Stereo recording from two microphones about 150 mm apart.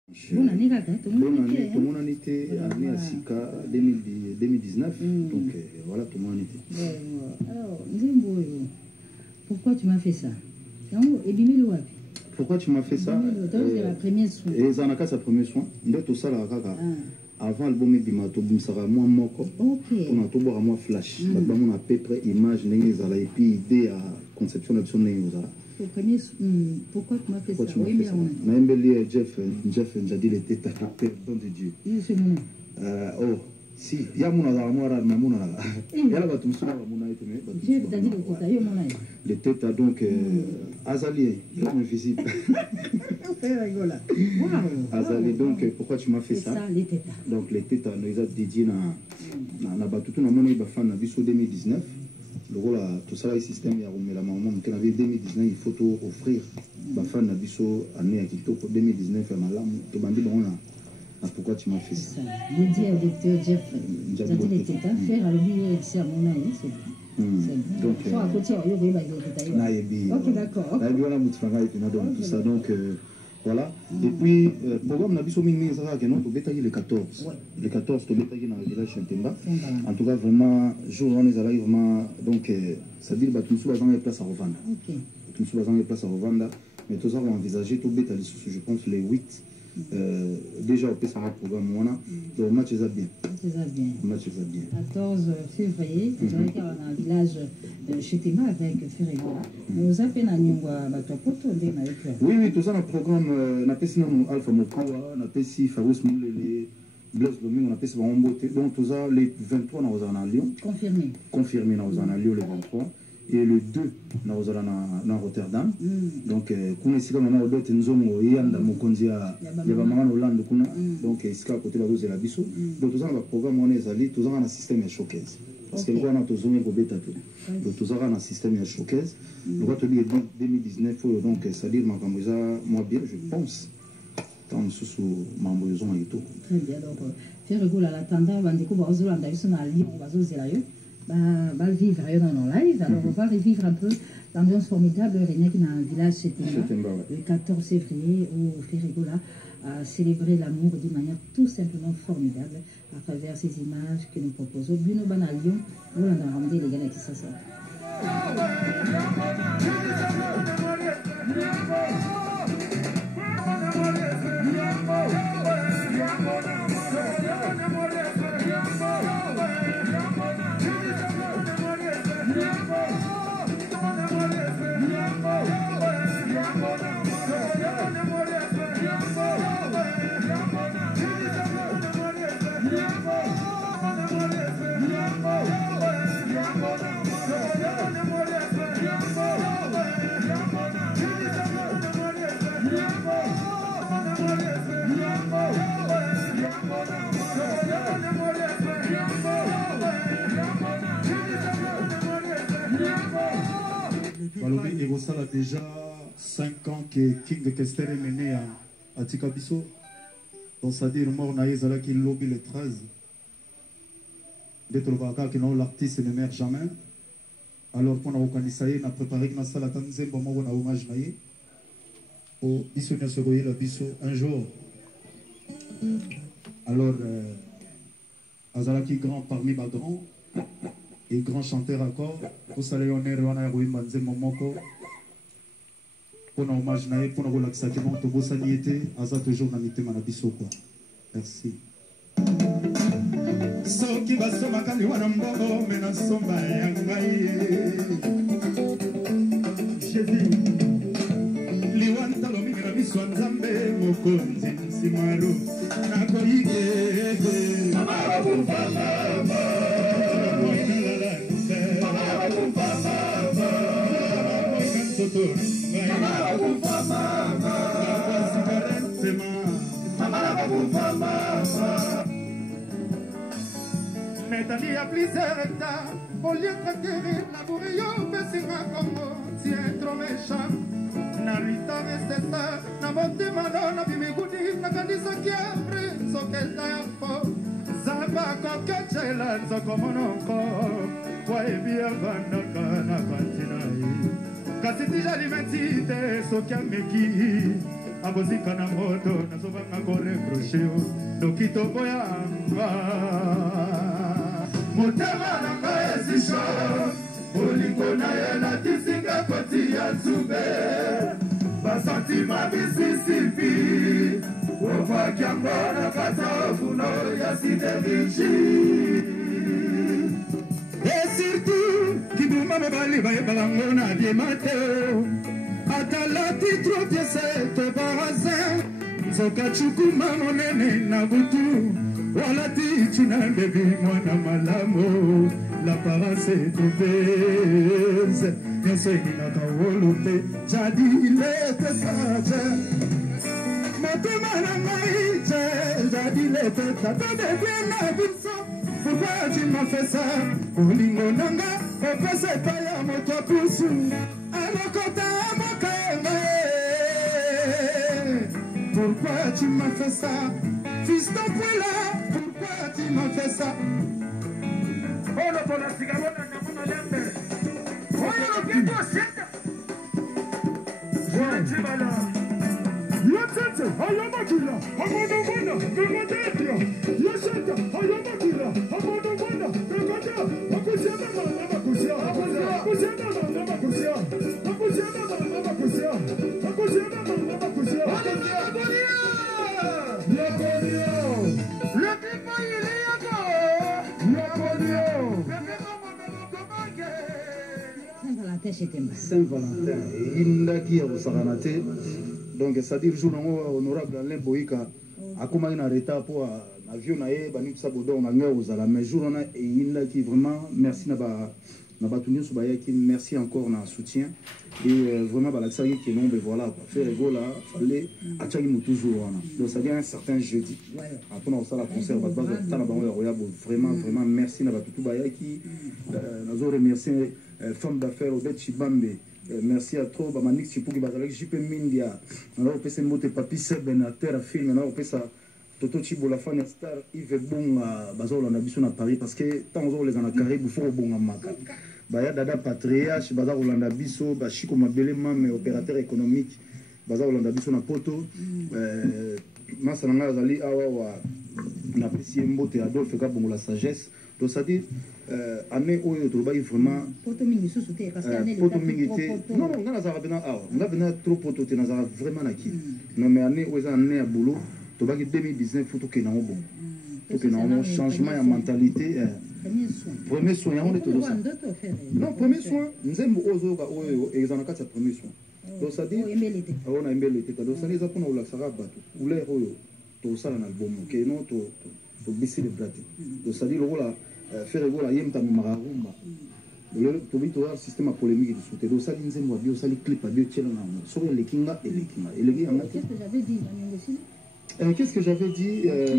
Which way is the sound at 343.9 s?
15° right (ahead or behind).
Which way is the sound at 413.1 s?
Centre (ahead or behind).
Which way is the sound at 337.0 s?
10° left (ahead or behind).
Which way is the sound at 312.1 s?
15° right (ahead or behind).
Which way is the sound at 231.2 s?
25° right (ahead or behind).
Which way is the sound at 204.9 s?
20° right (ahead or behind).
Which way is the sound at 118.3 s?
20° right (ahead or behind).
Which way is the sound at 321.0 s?
15° right (ahead or behind).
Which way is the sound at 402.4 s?
Centre (ahead or behind).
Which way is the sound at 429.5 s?
5° left (ahead or behind).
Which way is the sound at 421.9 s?
5° right (ahead or behind).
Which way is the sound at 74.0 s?
20° right (ahead or behind).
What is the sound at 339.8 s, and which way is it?
Music, 10° right (ahead or behind).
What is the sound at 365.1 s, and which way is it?
Music, 10° right (ahead or behind).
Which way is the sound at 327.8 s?
15° right (ahead or behind).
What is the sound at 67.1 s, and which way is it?
Speech, 20° right (ahead or behind).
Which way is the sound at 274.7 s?
10° left (ahead or behind).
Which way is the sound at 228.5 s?
25° right (ahead or behind).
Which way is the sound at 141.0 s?
15° right (ahead or behind).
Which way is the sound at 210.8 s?
20° right (ahead or behind).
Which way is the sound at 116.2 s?
20° right (ahead or behind).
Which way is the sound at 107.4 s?
20° right (ahead or behind).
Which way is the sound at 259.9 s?
25° right (ahead or behind).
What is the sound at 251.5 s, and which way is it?
Music, 25° right (ahead or behind).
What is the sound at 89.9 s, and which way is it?
A man's voice, 25° right (ahead or behind).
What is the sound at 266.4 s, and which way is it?
Music, 30° right (ahead or behind).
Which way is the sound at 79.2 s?
10° right (ahead or behind).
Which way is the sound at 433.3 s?
10° right (ahead or behind).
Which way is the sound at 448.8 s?
5° right (ahead or behind).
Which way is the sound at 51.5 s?
25° right (ahead or behind).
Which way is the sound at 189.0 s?
20° right (ahead or behind).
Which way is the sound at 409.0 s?
5° left (ahead or behind).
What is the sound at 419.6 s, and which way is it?
Speech, 5° right (ahead or behind).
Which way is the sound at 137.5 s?
20° right (ahead or behind).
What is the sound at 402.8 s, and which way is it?
Speech, 10° right (ahead or behind).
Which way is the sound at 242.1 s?
25° right (ahead or behind).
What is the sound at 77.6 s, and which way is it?
Speech, 15° right (ahead or behind).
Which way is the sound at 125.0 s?
15° right (ahead or behind).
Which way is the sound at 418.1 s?
5° right (ahead or behind).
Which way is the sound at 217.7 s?
20° right (ahead or behind).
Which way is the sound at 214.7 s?
20° right (ahead or behind).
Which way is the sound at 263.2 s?
25° right (ahead or behind).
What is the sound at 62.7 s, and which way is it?
Speech, 25° right (ahead or behind).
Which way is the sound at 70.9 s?
25° right (ahead or behind).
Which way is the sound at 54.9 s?
25° right (ahead or behind).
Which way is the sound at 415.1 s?
5° right (ahead or behind).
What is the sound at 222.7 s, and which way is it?
A man's voice, 25° right (ahead or behind).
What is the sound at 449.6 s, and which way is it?
Speech, 10° right (ahead or behind).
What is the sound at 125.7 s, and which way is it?
Speech, 20° right (ahead or behind).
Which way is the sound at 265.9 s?
5° right (ahead or behind).